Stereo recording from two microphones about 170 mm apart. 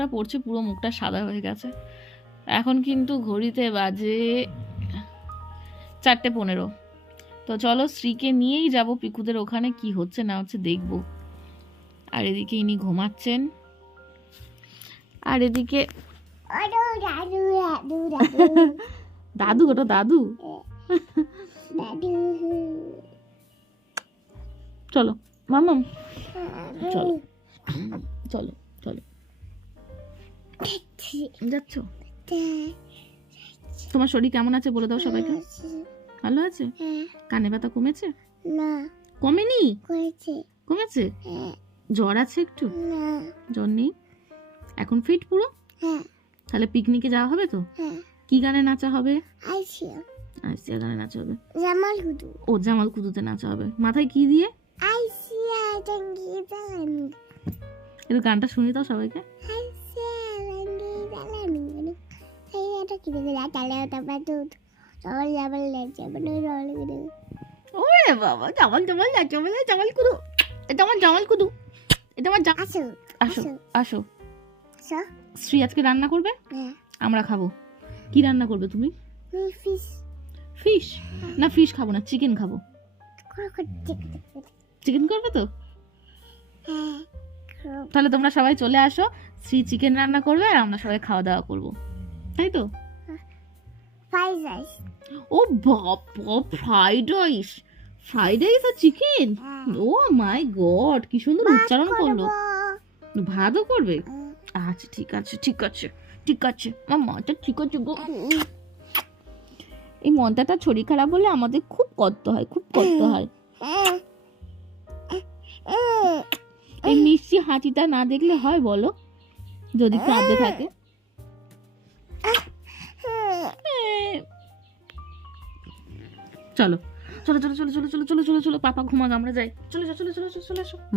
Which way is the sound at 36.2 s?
60° right (ahead or behind).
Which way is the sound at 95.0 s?
45° right (ahead or behind).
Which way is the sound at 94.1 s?
10° right (ahead or behind).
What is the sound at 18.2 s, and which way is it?
Speech, 35° right (ahead or behind).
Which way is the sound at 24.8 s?
25° right (ahead or behind).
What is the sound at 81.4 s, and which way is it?
Speech, 45° right (ahead or behind).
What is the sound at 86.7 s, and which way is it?
A child's voice, 10° right (ahead or behind).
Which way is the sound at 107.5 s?
25° right (ahead or behind).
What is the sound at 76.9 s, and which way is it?
Speech, 50° right (ahead or behind).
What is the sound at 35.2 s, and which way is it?
A child's voice, 25° right (ahead or behind).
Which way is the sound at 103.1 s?
55° right (ahead or behind).